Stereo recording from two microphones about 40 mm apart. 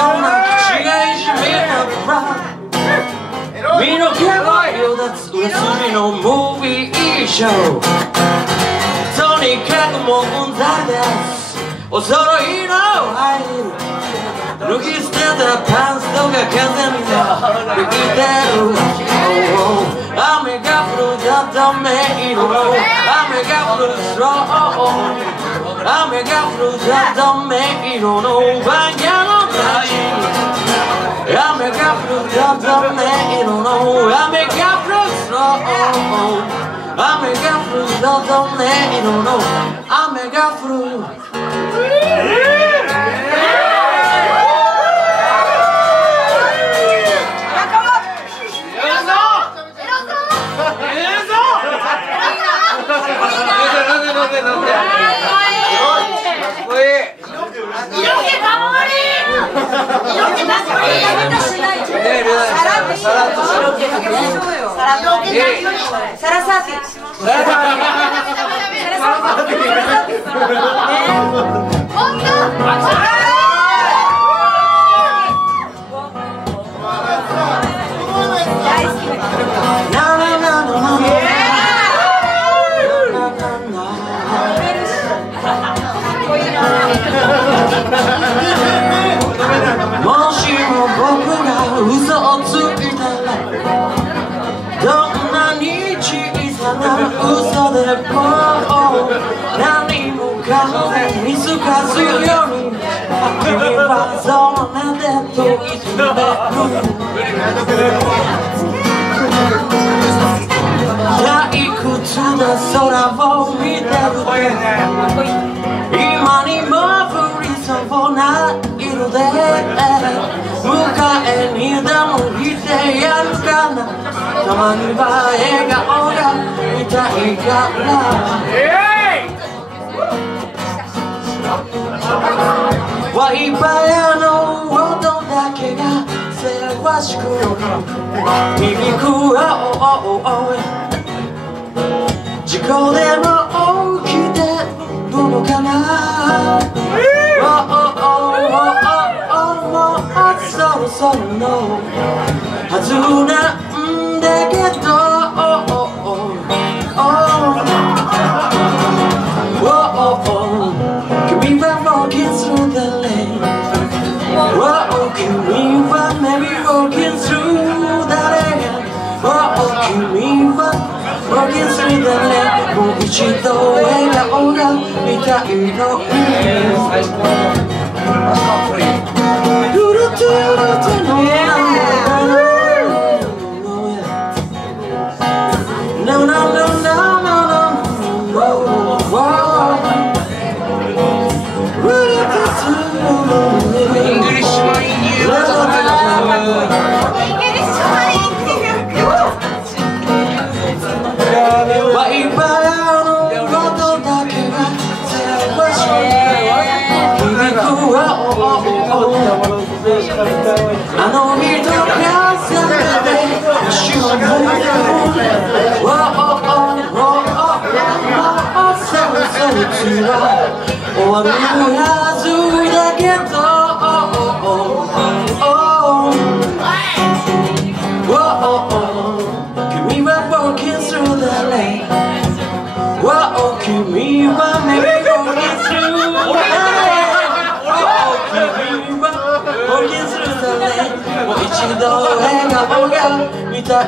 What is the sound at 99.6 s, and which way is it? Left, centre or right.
Music, centre.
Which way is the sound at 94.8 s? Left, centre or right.
Centre.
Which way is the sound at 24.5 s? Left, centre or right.
Centre.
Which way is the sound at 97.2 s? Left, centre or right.
Centre.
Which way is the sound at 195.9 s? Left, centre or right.
Centre.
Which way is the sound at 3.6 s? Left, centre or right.
Centre.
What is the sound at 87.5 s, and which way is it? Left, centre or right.
Music, centre.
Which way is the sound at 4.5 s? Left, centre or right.
Centre.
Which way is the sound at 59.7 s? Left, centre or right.
Left.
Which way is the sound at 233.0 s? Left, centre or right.
Centre.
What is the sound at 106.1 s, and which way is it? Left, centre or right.
Music, centre.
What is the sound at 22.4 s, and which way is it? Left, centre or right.
Chatter, centre.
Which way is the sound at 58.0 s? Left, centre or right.
Centre.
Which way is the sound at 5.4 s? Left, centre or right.
Centre.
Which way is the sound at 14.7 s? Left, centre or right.
Centre.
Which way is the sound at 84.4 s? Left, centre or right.
Centre.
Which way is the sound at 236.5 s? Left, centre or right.
Centre.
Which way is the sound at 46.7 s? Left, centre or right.
Centre.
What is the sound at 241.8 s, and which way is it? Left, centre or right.
Music, centre.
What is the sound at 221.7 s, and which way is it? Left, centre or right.
Music, centre.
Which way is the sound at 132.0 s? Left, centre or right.
Centre.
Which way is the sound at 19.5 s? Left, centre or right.
Centre.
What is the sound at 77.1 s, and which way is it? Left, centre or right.
Music, centre.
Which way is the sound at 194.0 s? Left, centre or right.
Centre.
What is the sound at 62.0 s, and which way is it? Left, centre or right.
Chatter, centre.